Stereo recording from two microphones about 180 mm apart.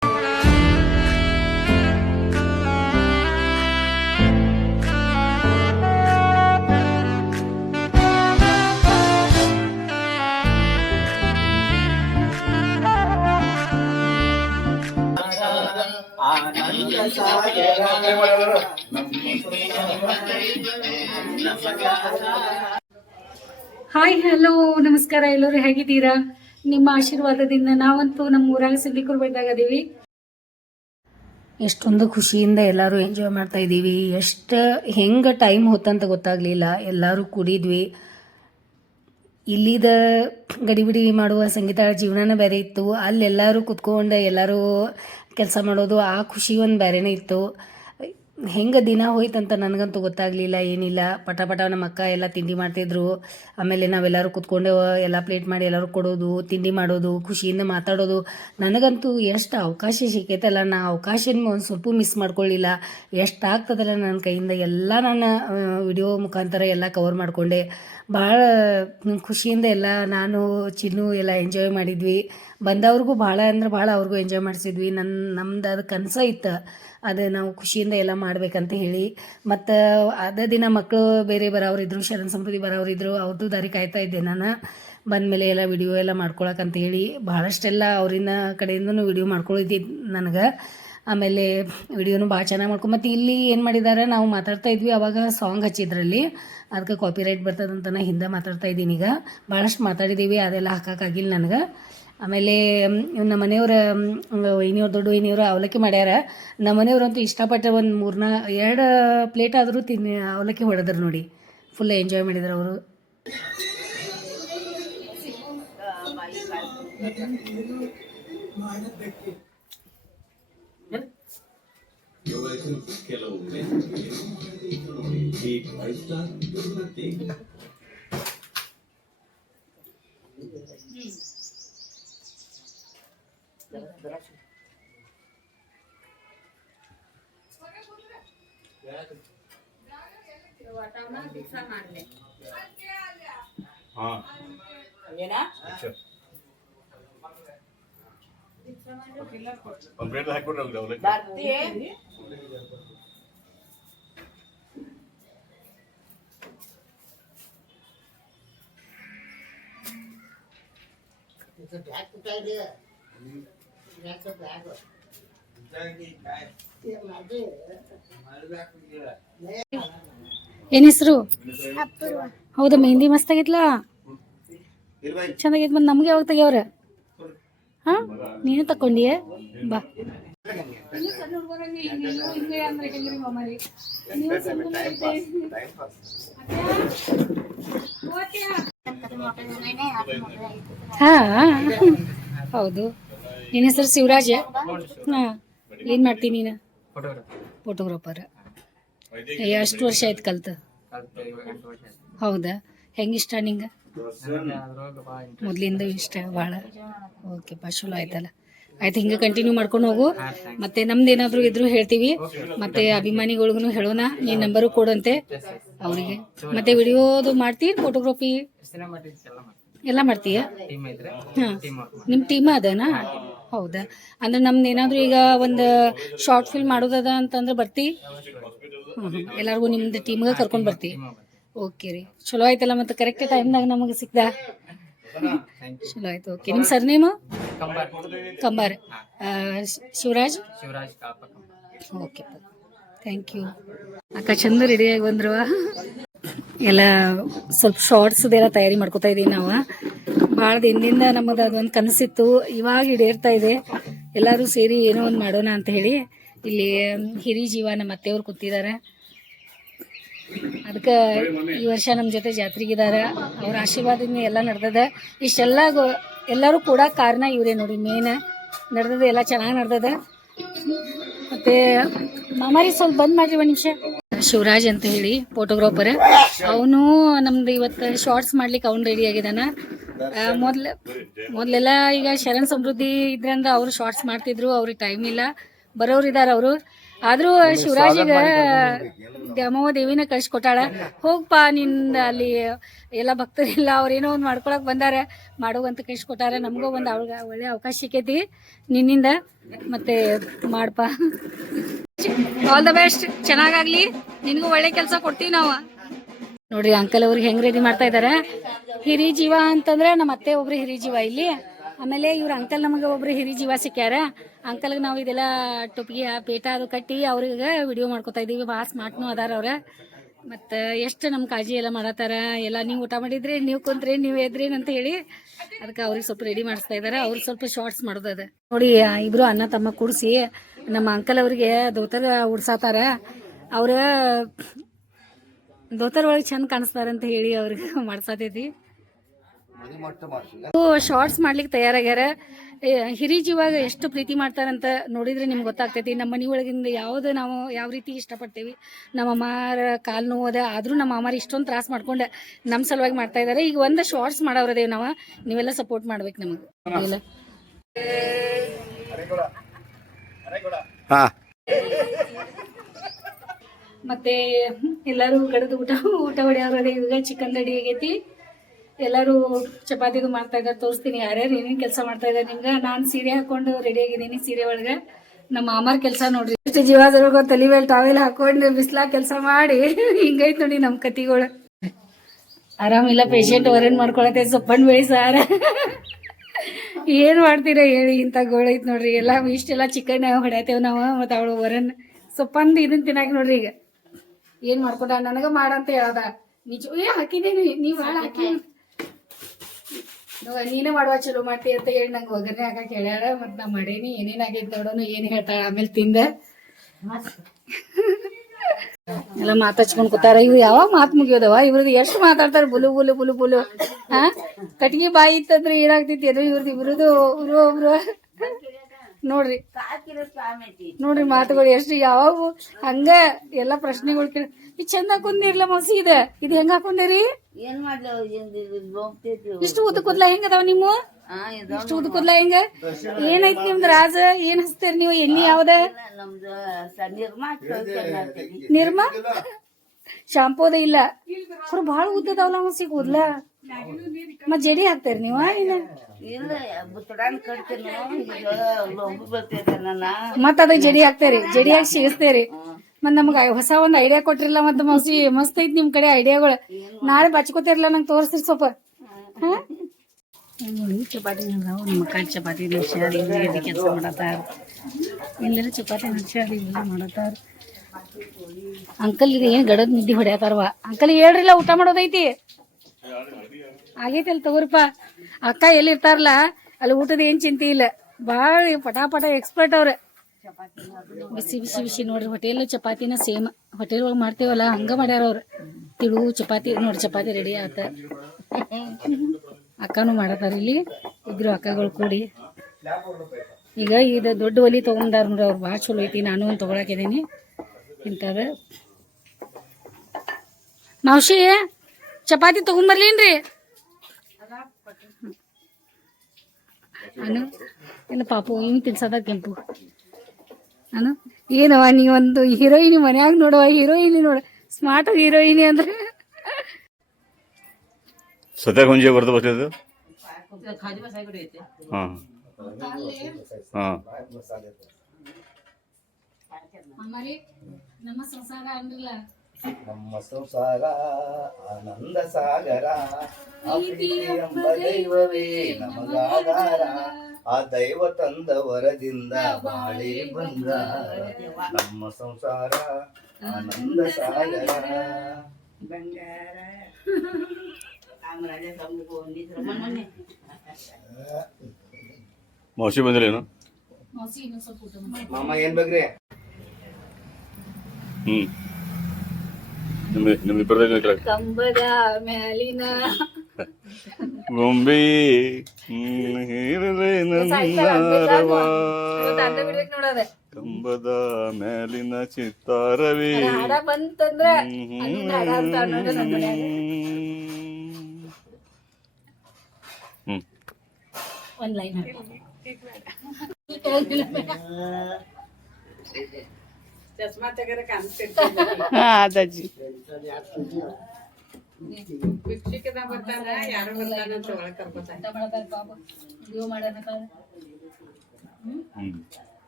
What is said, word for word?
Hi hello ನಮಸ್ಕಾರ. ಎಲ್ಲರೂ ಹೇಗಿದ್ದೀರಾ? ನಿಮ್ಮ ಆಶೀರ್ವಾದದಿಂದ ನಾವಂತೂ ನಮ್ಮ ಊರಾಗ ಸಿದ್ಲಿಕೂರು ಬೆಟ್ಟದಾಗ ಅದೀವಿ. ಎಷ್ಟೊಂದು ಖುಷಿಯಿಂದ ಎಲ್ಲರೂ ಎಂಜಾಯ್ ಮಾಡ್ತಾ ಇದ್ದೀವಿ. ಎಷ್ಟು ಹೆಂಗೆ ಟೈಮ್ ಹೊತ್ತಂತ ಗೊತ್ತಾಗಲಿಲ್ಲ. ಎಲ್ಲರೂ ಕೂಡಿದ್ವಿ. ಇಲ್ಲಿದ ಗಡಿಬಿಡಿ ಮಾಡುವ ಸಂಗೀತ ಜೀವನನೇ ಬೇರೆ ಇತ್ತು. ಅಲ್ಲಿ ಎಲ್ಲರೂ ಕುತ್ಕೊಂಡು ಎಲ್ಲರೂ ಕೆಲಸ ಮಾಡೋದು, ಆ ಖುಷಿ ಒಂದು ಬೇರೆನೇ ಇತ್ತು. ಹೆಂಗೆ ದಿನ ಹೋಯ್ತಂತ ನನಗಂತೂ ಗೊತ್ತಾಗಲಿಲ್ಲ, ಏನಿಲ್ಲ. ಪಟ ಪಟ ನಮ್ಮ ಅಕ್ಕ ಎಲ್ಲ ತಿಂಡಿ ಮಾಡ್ತಿದ್ರು. ಆಮೇಲೆ ನಾವೆಲ್ಲರೂ ಕುತ್ಕೊಂಡು ಎಲ್ಲ ಪ್ಲೇಟ್ ಮಾಡಿ ಎಲ್ಲರೂ ಕೊಡೋದು, ತಿಂಡಿ ಮಾಡೋದು, ಖುಷಿಯಿಂದ ಮಾತಾಡೋದು. ನನಗಂತೂ ಎಷ್ಟು ಅವಕಾಶ ಸಿಕ್ಕೈತಲ್ಲ, ನಾ ಅವಕಾಶನ ಒಂದು ಸ್ವಲ್ಪ ಮಿಸ್ ಮಾಡ್ಕೊಳ್ಳಿಲ್ಲ. ಎಷ್ಟು ಆಗ್ತದಲ್ಲ ನನ್ನ ಕೈಯಿಂದ ಎಲ್ಲ ನಾನು ವಿಡಿಯೋ ಮುಖಾಂತರ ಎಲ್ಲ ಕವರ್ ಮಾಡಿಕೊಂಡೆ. ಭಾಳ ಖುಷಿಯಿಂದ ಎಲ್ಲ ನಾನು ಚಿನ್ನು ಎಲ್ಲ ಎಂಜಾಯ್ ಮಾಡಿದ್ವಿ. ಬಂದವ್ರಿಗೂ ಭಾಳ ಅಂದ್ರೆ ಭಾಳ ಅವ್ರಿಗೂ ಎಂಜಾಯ್ ಮಾಡಿಸಿದ್ವಿ. ನನ್ನ ನಮ್ದು ಅದು ಕನಸ ಇತ್ತು, ಅದು ನಾವು ಖುಷಿಯಿಂದ ಎಲ್ಲ ಮಾಡ್ಬೇಕಂತ ಹೇಳಿ. ಮತ್ತು ಅದೇ ದಿನ ಮಕ್ಕಳು ಬೇರೆ ಬರೋರಿದ್ರು, ಶರಣ ಸಂಪತ್ತಿ ಬರೋರಿದ್ರು, ಅವ್ರದ್ದು ದಾರಿ ಕಾಯ್ತಾ ಇದ್ದೆ ನಾನು. ಬಂದಮೇಲೆ ಎಲ್ಲ ವಿಡಿಯೋ ಎಲ್ಲ ಮಾಡ್ಕೊಳಕ್ಕಂತ ಹೇಳಿ ಭಾಳಷ್ಟೆಲ್ಲ ಅವರಿನ ಕಡೆಯಿಂದನೂ ವಿಡಿಯೋ ಮಾಡ್ಕೊಳಿದ್ದಿದ್ದು ನನಗೆ. ಆಮೇಲೆ ವಿಡಿಯೋನು ಭಾಳ ಚೆನ್ನಾಗಿ ಮಾಡ್ಕೊಂಡು, ಮತ್ತು ಇಲ್ಲಿ ಏನು ಮಾಡಿದ್ದಾರೆ, ನಾವು ಮಾತಾಡ್ತಾ ಇದ್ವಿ ಅವಾಗ ಸಾಂಗ್ ಹಚ್ಚಿದ್ರಲ್ಲಿ, ಅದಕ್ಕೆ ಕಾಪಿರೈಟ್ ಬರ್ತದಂತ ನಾ ಹಿಂದೆ ಮಾತಾಡ್ತಾ ಇದ್ದೀನಿ. ಈಗ ಭಾಳಷ್ಟು ಮಾತಾಡಿದ್ದೀವಿ, ಅದೆಲ್ಲ ಹಾಕೋಕ್ಕಾಗಿಲ್ಲ ನನಗೆ. ಆಮೇಲೆ ನಮ್ಮ ಮನೆಯವ್ರ ವೈನಿಯವ್ರು, ದೊಡ್ಡ ವೈನಿಯವರು ಅವಲಕ್ಕಿ ಮಾಡ್ಯಾರ. ನಮ್ಮ ಮನೆಯವ್ರಂತೂ ಇಷ್ಟಪಟ್ಟು ಒಂದು ಮೂರ್ನಾ ಎರಡು ಪ್ಲೇಟ್ ಆದರೂ ತಿನ್ನಿ ಅವಲಕ್ಕಿ ಹೊಡೆದ್ರು ನೋಡಿ. ಫುಲ್ ಎಂಜಾಯ್ ಮಾಡಿದ್ರು ಅವರು. It's a black idea. That's a black one. ಏನ್ ಹೆಸರು? ಹೌದಾ, ಮೆಹಂದಿ ಮಸ್ತ್ ಆಗೈತ್ಲಾ, ಚೆನ್ನಾಗೈತ್. ಮತ್ತೆ ನಮ್ಗೆ ಯಾವಾಗ ತೆಗಿಯವ್ರ? ಹಾ, ನೀನು ತಕೊಂಡಿಯ? ಬಾ. ಹಾ ಹೌದು. ನಿನ್ನ ಹೆಸರು ಶಿವರಾಜ? ಹಾ, ಏನ್ ಮಾಡ್ತೀನಿ ನೀನು? ಫೋಟೋಗ್ರಾಫರ್. ಎಷ್ಟು ವರ್ಷ ಆಯ್ತು ಕಲ್ತ? ಹೌದಾ, ಹೆಂಗಿಷ್ಟ ನಿಂಗೆ? ಮೊದ್ಲಿಂದ ಇಷ್ಟ ಭಾಳ? ಓಕೆ ಪಾ, ಚಲೋ ಆಯ್ತಲ್ಲ. ಆಯ್ತು, ಹಿಂಗೆ ಕಂಟಿನ್ಯೂ ಮಾಡ್ಕೊಂಡು ಹೋಗು. ಮತ್ತೆ ನಮ್ದು ಏನಾದರೂ ಇದ್ರು ಹೇಳ್ತೀವಿ, ಮತ್ತೆ ಅಭಿಮಾನಿಗಳಿಗೂ ಹೇಳೋಣ. ನೀನು ನಂಬರು ಕೊಡಂತೆ ಅವರಿಗೆ. ಮತ್ತೆ ವಿಡಿಯೋದು ಮಾಡ್ತೀವಿ, ಫೋಟೋಗ್ರಫಿ ಎಲ್ಲ ಮಾಡ್ತೀಯ? ಹಾಂ, ನಿಮ್ಮ ಟೀಮ್ ಅದನಾ? ಹೌದಾ, ಅಂದ್ರೆ ನಮ್ದು ಏನಾದರೂ ಈಗ ಒಂದು ಶಾರ್ಟ್ ಫಿಲ್ಮ್ ಮಾಡೋದದ ಅಂತಂದ್ರೆ ಬರ್ತಿ? ಹ್ಞೂ ಹ್ಞೂ, ಎಲ್ಲರಿಗೂ ನಿಮ್ದು ಟೀಮ್ಗೆ ಕರ್ಕೊಂಡು ಬರ್ತಿ? ಓಕೆ ರೀ, ಚಲೋ ಆಯ್ತಲ್ಲ. ಮತ್ತೆ ಕರೆಕ್ಟ್ ಟೈಮ್ದಾಗ ನಮಗೆ ಸಿಕ್ದ, ಚಲೋ ಆಯ್ತು. ಓಕೆ, ನಿಮ್ಮ surname? Kambar. Shivraj? Okay, thank you. ಅಕ್ಕ ಚಂದ ರೆಡಿಯಾಗಿ ಬಂದ್ರು. ಎಲ್ಲ ಸ್ವಲ್ಪ ಶಾರ್ಟ್ಸ್ದೆಲ್ಲ ತಯಾರಿ ಮಾಡ್ಕೋತಾ ಇದ್ದೀವಿ ನಾವು. ಭಾಳ ದಿನದಿಂದ ನಮ್ಮದು ಅದೊಂದು ಕನಸಿತ್ತು, ಇವಾಗ ಈಡೇರ್ತಾ ಇದೆ. ಎಲ್ಲರೂ ಸೇರಿ ಏನೋ ಒಂದು ಮಾಡೋಣ ಅಂತ ಹೇಳಿ ಇಲ್ಲಿ ಹಿರಿ ಜೀವ ನಮ್ಮ ಅತ್ತೆಯವ್ರು ಕೂತಿದ್ದಾರೆ. ಅದಕ್ಕೆ ಈ ವರ್ಷ ನಮ್ಮ ಜೊತೆ ಜಾತ್ರೆಗಿದ್ದಾರೆ. ಅವ್ರ ಆಶೀರ್ವಾದದಿಂದ ಎಲ್ಲ ನಡೆದದ. ಇಷ್ಟೆಲ್ಲ ಎಲ್ಲರೂ ಕೂಡ ಕಾರಣ ಇವರೇ ನೋಡಿ. ಮೇನ್ ನಡೆದದ ಎಲ್ಲ ಚೆನ್ನಾಗಿ ನಡೆದದ. ಮತ್ತು ಮಾಮಾರಿ ಸ್ವಲ್ಪ ಬಂದ್ ಮಾಡ್ರಿ ಒಂದು ನಿಮಿಷ. ಶಿವರಾಜ್ ಅಂತ ಹೇಳಿ ಫೋಟೋಗ್ರಾಫರ್, ಅವನು ನಮ್ದು ಇವತ್ತು ಶಾರ್ಟ್ಸ್ ಮಾಡ್ಲಿಕ್ಕೆ ಅವ್ನು ರೆಡಿ ಆಗಿದ್ದಾನ. ಮೊದ್ಲು ಮೊದಲೆಲ್ಲ ಈಗ ಶರಣ್ ಸಮೃದ್ಧಿ ಇದ್ರೆ ಅಂದ್ರೆ ಅವರು ಶಾರ್ಟ್ಸ್ ಮಾಡ್ತಿದ್ರು, ಅವ್ರಿಗೆ ಟೈಮ್ ಇಲ್ಲ, ಬರೋರು ಇದಾರೆ ಅವರು. ಆದರೂ ಶಿವರಾಜಿಗೆ ದ್ಯಾಮವ್ವ ದೇವಿನ ಕಳ್ಸಿಕೊಟ್ಟಾಳ. ಹೋಗಪ್ಪ ನಿಂದ ಅಲ್ಲಿ ಎಲ್ಲ ಭಕ್ತರಿಲ್ಲ, ಅವ್ರೇನೋ ಒಂದು ಮಾಡ್ಕೊಳಕ್ಕೆ ಬಂದಾರೆ, ಮಾಡೋವಂತ ಕಳ್ಸಿಕೊಟ್ಟಾರ. ನಮಗೂ ಒಂದು ಅವ್ರಿಗೆ ಒಳ್ಳೆ ಅವಕಾಶ ಸಿಕ್ಕೈತಿ ನಿನ್ನಿಂದ. ಮತ್ತೆ ಮಾಡಪ್ಪ, ಆಲ್ ದ ಬೆಸ್ಟ್, ಚೆನ್ನಾಗಾಗ್ಲಿ. ನಿನಗೂ ಒಳ್ಳೆ ಕೆಲಸ ಕೊಡ್ತೀವಿ ನಾವು. ನೋಡ್ರಿ ಅಂಕಲ್ ಅವ್ರಿಗೆ ಹೆಂಗ್ ರೆಡಿ ಮಾಡ್ತಾ ಇದಾರೆ. ಹಿರಿ ಜೀವ ಅಂತಂದ್ರೆ ನಮ್ಮ ಅತ್ತೆ ಒಬ್ರು ಹಿರಿ ಜೀವ ಇಲ್ಲಿ, ಆಮೇಲೆ ಇವ್ರ ಅಂಕಲ್ ನಮಗೆ ಒಬ್ರು ಹಿರಿ ಜೀವ ಸಿಕ್ಕ್ಯಾರ. ಅಂಕಲ್ಗೆ ನಾವು ಇದೆಲ್ಲ ಟೊಪ್ಪಿಗೆ ಪೇಟ ಅದು ಕಟ್ಟಿ ಅವ್ರಿಗೆ ವಿಡಿಯೋ ಮಾಡ್ಕೊತಾ ಇದೀವಿ. ಭಾಳ ಸ್ಮಾರ್ಟ್ನು ಅದಾರ ಅವ್ರ. ಮತ್ತು ಎಷ್ಟು ನಮ್ಮ ಕಾಳಜಿ ಎಲ್ಲ ಮಾಡತ್ತಾರ. ಎಲ್ಲ ನೀವು ಊಟ ಮಾಡಿದ್ರಿ, ನೀವು ಕುಂತ್ರಿ, ನೀವು ಎದ್ರಿ ಅಂತ ಹೇಳಿ ಅದಕ್ಕೆ ಅವ್ರಿಗೆ ಸ್ವಲ್ಪ ರೆಡಿ ಮಾಡಿಸ್ತಾ ಇದಾರೆ. ಅವ್ರಿಗೆ ಸ್ವಲ್ಪ ಶಾರ್ಟ್ಸ್ ಮಾಡೋದದ ನೋಡಿ. ಇಬ್ರು ಅಣ್ಣ ತಮ್ಮ ಕೂಡಿಸಿ ನಮ್ಮ ಅಂಕಲ್ ಅವ್ರಿಗೆ ದೋತರ ಉಡ್ಸಾತಾರ. ಅವ್ರ ದೋತರ ಒಳಗೆ ಚಂದ ಕಾಣಿಸ್ತಾರಂತ ಹೇಳಿ ಅವ್ರಿಗೆ ಮಾಡ್ಸತೈತಿ. ಶಾರ್ಟ್ಸ್ ಮಾಡ್ಲಿಕ್ಕೆ ತಯಾರಾಗ್ಯಾರ. ಹಿರಿ ಜೀವಾಗ ಎಷ್ಟು ಪ್ರೀತಿ ಮಾಡ್ತಾರಂತ ನೋಡಿದ್ರೆ ನಿಮ್ಗೆ ಗೊತ್ತಾಗ್ತೈತಿ. ನಮ್ಮ ಮನೆ ಒಳಗಿಂದ ಯಾವ್ದು ನಾವು ಯಾವ ರೀತಿ ಇಷ್ಟಪಡ್ತೇವಿ. ನಮ್ಮ ಅಮ್ಮಾರ ಕಾಲು ನೋವದ ಆದ್ರೂ ನಮ್ಮ ಅಮ್ಮಾರ ಇಷ್ಟೊಂದು ತ್ರಾಸ ಮಾಡ್ಕೊಂಡು ನಮ್ಮ ಸಲುವಾಗಿ ಮಾಡ್ತಾ ಇದಾರೆ. ಈಗ ಒಂದು ಶಾರ್ಟ್ಸ್ ಮಾಡೋರದೇವ್ ನಾವು, ನೀವೆಲ್ಲ ಸಪೋರ್ಟ್ ಮಾಡ್ಬೇಕು ನಮಗೆ. ಮತ್ತೆ ಎಲ್ಲರೂ ಕಡೆದು ಊಟ ಊಟ ಹೊಡೆಯೋರದೇ. ಈಗ ಚಿಕನ್ ರೆಡಿ ಆಗೈತಿ. ಎಲ್ಲರೂ ಚಪಾತಿದು ಮಾಡ್ತಾ ಇದ್ದಾರೆ. ತೋರಿಸ್ತೀನಿ ಯಾರ್ಯಾರು ಏನೇನು ಕೆಲಸ ಮಾಡ್ತಾ ಇದ್ದಾರೆ ನಿಮ್ಗೆ. ನಾನು ಸೀರೆ ಹಾಕೊಂಡು ರೆಡಿ ಆಗಿದ್ದೀನಿ. ಸೀರೆ ಒಳಗೆ ನಮ್ಮ ಮಾಮಾರ ಕೆಲಸ ನೋಡ್ರಿ. ಎಷ್ಟು ಜೀವಾಜ ತಲೆ ಮೇಲೆ ಟಾವೆಲ್ ಹಾಕೊಂಡು ಬಿಸ್ಲಾಗ ಕೆಲಸ ಮಾಡಿ ಹಿಂಗೈತ್ ನೋಡಿ ನಮ್ಮ ಕತಿಗಳು. ಆರಾಮಿಲ್ಲ, ಪೇಷಂಟ್ ಹೊರನ್ ಮಾಡ್ಕೊಳತ್ತೆ. ಸೊಪ್ಪನ್ ಬೆಳಿ ಸಾರ ಏನ್ ಮಾಡ್ತೀರಾ ಹೇಳಿ, ಇಂಥ ಗೋಳೈತ್ ನೋಡ್ರಿ. ಎಲ್ಲ ಇಷ್ಟೆಲ್ಲ ಚಿಕನ್ ಹೊಡ್ಯಾತೇವ್ ನಾವು. ಮತ್ತೆ ಅವಳು ಹೊರನ್ ಸೊಪ್ಪಂದು ಇದನ್ನ ತಿನ್ನಾಕ ನೋಡ್ರಿ. ಈಗ ಏನ್ ಮಾಡ್ಕೊಂಡ ನನಗ ಮಾಡಂತ ಹೇಳದ. ನಿಜ ಏ ಹಾಕಿದೇನಿ, ನೀವ್ ಭಾಳ ಹಾಕಿ ನೀನೇ ಮಾಡುವ ಚಲೋ ಮಾಡ್ತಿ ಅಂತ ಹೇಳಿ ನಂಗೆ ಒಗ್ಗರಣೆ ಹಾಕಕ್ ಹೇಳ್ಯಾರ. ಮತ್ ನಾ ಮಾಡೇನಿ. ಏನೇನ್ ಆಗೈತಿ ನೋಡೋನು, ಏನ್ ಹೇಳ್ತಾಳ ಆಮೇಲೆ ತಿಂದ ಎಲ್ಲ ಮಾತಾಡ್ಸ್ಕೊಂಡ್ ಕೂತಾರ. ಇವ್ ಯಾವಾಗ ಮಾತು ಮುಗಿಯೋದವ ಇವ್ರದ್ದು. ಎಷ್ಟು ಮಾತಾಡ್ತಾರ ಬುಲು ಬುಲು ಬುಲು ಬುಲು. ಹಾ ಕಟ್ಗಿ ಬಾಯಿ ಇತ್ತಂದ್ರೆ ಏನಾಗ್ತೈತಿ ಅದು. ಇವ್ರದ್ದು ಇವ್ರದ್ದು ಒಬ್ರು ಒಬ್ರು ನೋಡ್ರಿ ನೋಡ್ರಿ ಮಾತುಗಳು ಎಷ್ಟು ಯಾವಾಗ ಹಂಗ ಎಲ್ಲಾ ಪ್ರಶ್ನೆಗಳು ಕೇಳ. ಈ ಚಂದ ಹಾಕೊಂಡಿರ್ಲ ಮಸಿ ಇದೆ. ಇದು ಹೆಂಗ ಹಾಕೊಂಡಿರಿ? ಏನ್ ಮಾಡ್ಲ ಇಷ್ಟು ಉದ್ದ ಕೂದ್ಲ ಹೆಂಗ ಅದಾವ ನಿಮ್ಮ? ಇಷ್ಟು ಉದ್ದ ಕೂದ್ಲ ಹೆಂಗ? ಏನೈತಿ ನಿಮ್ದು ರಾಜ? ಏನ್ ಹಚ್ತೀರಿ ನೀವು? ಎಣ್ಣಿ ಯಾವ್ದ? ನಿರ್ಮಾ ಶಾಂಪೂದ ಇಲ್ಲ. ಅವ್ರು ಬಾಳ ಉದ್ದದಾವಲ್ಲ ಮಸಿ ಕೂದ್ಲ. ಮತ್ ಜಡಿ ಹಾಕ್ತಾರಿ ನೀವ? ಮತ್ ಅದ ಜಡಿ ಹಾಕ್ತಾರಿ. ಜಡಿ ಹಾಕಿ ಸಿಗಿಸ್ತೇರಿ. ಮತ್ ನಮ್ಗ ಹೊಸ ಒಂದ್ ಐಡಿಯಾ ಕೊಟ್ರಿಲ್ಲ. ಮತ್ ಮಸಿ ಮಸ್ತ್ ಐತಿ ನಿಮ್ ಕಡೆ ಐಡಿಯಾಗಳು. ನಾಳೆ ಬಚ್ಕೋತಿರ್ಲ ನಂಗೆ ತೋರಿಸ್ತೀರಿ ಸ್ವಲ್ಪ. ಹಾ ಚಪಾತಿ ನಾವು ನಮ್ಮ ಕಾಯಿ ಚಪಾತಿ ನಡ್ಸ್ಯಾರ. ಇಲ್ಲಿ ಕೆಲಸ ಮಾಡತ್ತಾರ. ಎಲ್ಲರೂ ಚಪಾತಿ ನಡ್ಸ್ಯಾರ. ಇಲ್ಲ ಮಾಡತ್ತಾರ. ಅಂಕಲ್ ಇದು ಏನ್ ಗಡದ್ ನಿದ್ದೆ ಹೊಡ್ಯಾತಾರವ. ಅಂಕಲ್ ಹೇಳ್ರಿಲ್ಲ, ಊಟ ಮಾಡೋದೈತಿ. ಆಗೈತಿ ಅಲ್ಲಿ ತಗೋರಿಪ್ಪ. ಅಕ್ಕ ಎಲ್ಲಿ ಇರ್ತಾರಲ್ಲ ಅಲ್ಲಿ ಊಟದ ಏನ್ ಚಿಂತೆ ಇಲ್ಲ. ಬಾಳ ಪಟಾಪಟ ಎಕ್ಸ್ಪರ್ಟ್ ಅವ್ರ. ಬಿಸಿ ಬಿಸಿ ಬಿಸಿ ನೋಡ್ರಿ. ಹೋಟೆಲ್ ಚಪಾತಿನ ಸೇಮ್ ಹೋಟೆಲ್ ಒಳಗೆ ಮಾಡ್ತೇವಲ್ಲ ಹಂಗ ಮಾಡ್ಯಾರ ಅವ್ರು. ತಿಳು ಚಪಾತಿ ನೋಡ್ರಿ. ಚಪಾತಿ ರೆಡಿ ಆತ. ಅಕ್ಕನೂ ಮಾಡತಾರ. ಇಲ್ಲಿ ಇಬ್ರು ಅಕ್ಕಗಳು ಕೂಡಿ ಈಗ ಇದು ದೊಡ್ಡ ಒಲಿ ತಗೊಂಡಾರ ನೋಡ್ರಿ. ಅವ್ರು ಭಾಳ ಚಲೋ ಐತಿ. ನಾನು ಒಂದು ತಗೊಳಕಿದ್ದೀನಿ ಇಂಥದ. ಮಾವಶಿ ಚಪಾತಿ ತಗೊಂಬರ್ಲೇನ್ರಿ? ಅನು ಇಲ್ಲ ಪಾಪು ಇವ್ ತಿನ್ಸದ ಕೆಂಪು. ನಾನು ಏನವ ನೀವೊಂದು ಹೀರೋಯಿನಿ ಮನ್ಯಾಗ ನೋಡುವ. ಹೀರೋಯಿನಿ ನೋಡ ಸ್ಮಾರ್ಟ್ ಹೀರೋಯಿನಿ ಅಂದ್ರೆ सध्या कोणचे करतो बसले तर खाजी मसाल्याकडे येते हां हां हमारे ನಮ್ಮ ಸಂಸಾರ ಅಂದ್ರಲ್ಲ ನಮ್ಮ ಸಂಸಾರ ಆನಂದ ಸಾಗರ ಪ್ರೀತಿಯೆಂಬ ದೈವವೇ ನಮಗಾಧಾರ ಆ ದೈವ ತಂದ ವರದಿಂದ ಬಾಳೆ ಬಂಗಾರ ನಮ್ಮ ಸಂಸಾರ ಆನಂದ ಸಾಗರ ಬಂಗಾರ ಆಮರಾಜ ಸಂಗೋ ನಿದ್ರ ಮನ್ನೆ ಮೌಸಿ ಬಂದ್ರೇನು ಮೌಸಿ ಇನ್ನು ಸ್ವಲ್ಪ ಊಟ ಮಾಮ ಏನ್ ಬೇಕ್ರಿ ಹ್ಮ್ ನಿಮ್ಮೆ ನಿಮ್ಮೆ ಬರದೇ ಕಂಬದ ಮ್ಯಾಲಿನ ಗೊಂಬೆ ಹೀರರೆ ನಂದಾರವ ಕಂಬದ ಮ್ಯಾಲಿನ ಚಿತ್ತಾರವೇ ಹಾಡ ಬಂತಂದ್ರ ಅನ್ನ ಹಾಡ ಅಂತ ಅನ್ನೋದು ನಮ್ಮ ಮನ್ಯಾಗ ಹ್ಮ್ ಒಂದ್ ಲೈನ್ ಹಾಡಿ चष्मा तेरे काम करते हां दादी बिक्री के ना बताना यारो बताना चोळा करता है बड़ा बाबा वीडियो ಮಾಡೋಣ का हम्म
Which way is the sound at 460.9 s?
5° right (ahead or behind).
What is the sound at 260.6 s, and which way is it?
Speech, 5° right (ahead or behind).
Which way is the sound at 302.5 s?
5° right (ahead or behind).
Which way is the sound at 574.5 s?
Centre (ahead or behind).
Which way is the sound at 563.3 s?
Centre (ahead or behind).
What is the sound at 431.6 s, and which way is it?
A woman's voice, 20° right (ahead or behind).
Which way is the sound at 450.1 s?
15° right (ahead or behind).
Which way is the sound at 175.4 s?
10° right (ahead or behind).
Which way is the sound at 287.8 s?
5° right (ahead or behind).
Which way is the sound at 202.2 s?
Centre (ahead or behind).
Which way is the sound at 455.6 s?
25° right (ahead or behind).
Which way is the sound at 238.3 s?
Centre (ahead or behind).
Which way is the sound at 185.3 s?
50° left (ahead or behind).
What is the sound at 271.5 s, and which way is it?
Speech, 15° right (ahead or behind).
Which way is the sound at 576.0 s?
5° left (ahead or behind).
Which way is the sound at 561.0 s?
10° left (ahead or behind).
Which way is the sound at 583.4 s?
20° left (ahead or behind).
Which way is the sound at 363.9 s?
10° left (ahead or behind).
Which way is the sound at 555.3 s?
30° right (ahead or behind).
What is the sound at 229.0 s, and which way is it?
Speech, 5° left (ahead or behind).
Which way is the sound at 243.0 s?
5° right (ahead or behind).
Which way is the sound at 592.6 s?
65° right (ahead or behind).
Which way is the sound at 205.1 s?
5° left (ahead or behind).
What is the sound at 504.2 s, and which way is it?
Speech, 5° right (ahead or behind).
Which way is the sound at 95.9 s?
20° right (ahead or behind).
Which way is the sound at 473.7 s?
10° left (ahead or behind).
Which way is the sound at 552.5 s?
5° left (ahead or behind).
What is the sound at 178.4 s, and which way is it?
A woman's voice, 5° right (ahead or behind).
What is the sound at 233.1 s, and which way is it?
A woman's voice, 15° left (ahead or behind).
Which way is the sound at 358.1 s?
10° right (ahead or behind).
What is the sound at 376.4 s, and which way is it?
A woman's voice, 10° right (ahead or behind).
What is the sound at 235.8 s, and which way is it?
Speech, centre (ahead or behind).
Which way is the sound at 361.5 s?
15° right (ahead or behind).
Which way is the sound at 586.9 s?
50° right (ahead or behind).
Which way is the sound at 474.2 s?
25° left (ahead or behind).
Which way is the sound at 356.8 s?
20° right (ahead or behind).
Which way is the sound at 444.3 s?
15° right (ahead or behind).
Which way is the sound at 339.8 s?
35° left (ahead or behind).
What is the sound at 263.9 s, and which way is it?
Speech, 5° right (ahead or behind).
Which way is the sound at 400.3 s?
15° left (ahead or behind).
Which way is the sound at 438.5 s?
15° right (ahead or behind).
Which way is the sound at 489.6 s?
25° left (ahead or behind).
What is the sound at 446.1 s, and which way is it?
Speech, 10° left (ahead or behind).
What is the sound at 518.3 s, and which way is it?
A man's voice, 5° right (ahead or behind).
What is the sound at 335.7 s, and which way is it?
A woman's voice, 10° right (ahead or behind).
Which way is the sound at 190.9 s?
15° right (ahead or behind).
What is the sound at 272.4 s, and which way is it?
A woman's voice, 10° left (ahead or behind).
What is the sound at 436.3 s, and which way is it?
Speech, 10° left (ahead or behind).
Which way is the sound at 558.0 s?
Centre (ahead or behind).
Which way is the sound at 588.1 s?
20° left (ahead or behind).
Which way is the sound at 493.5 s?
10° left (ahead or behind).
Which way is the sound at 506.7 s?
5° right (ahead or behind).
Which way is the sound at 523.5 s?
5° right (ahead or behind).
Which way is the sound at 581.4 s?
15° left (ahead or behind).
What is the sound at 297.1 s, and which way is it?
A woman's voice, 15° right (ahead or behind).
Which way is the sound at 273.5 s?
10° right (ahead or behind).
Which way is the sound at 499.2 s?
40° left (ahead or behind).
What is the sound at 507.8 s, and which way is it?
Speech, 15° left (ahead or behind).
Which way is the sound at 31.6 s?
20° right (ahead or behind).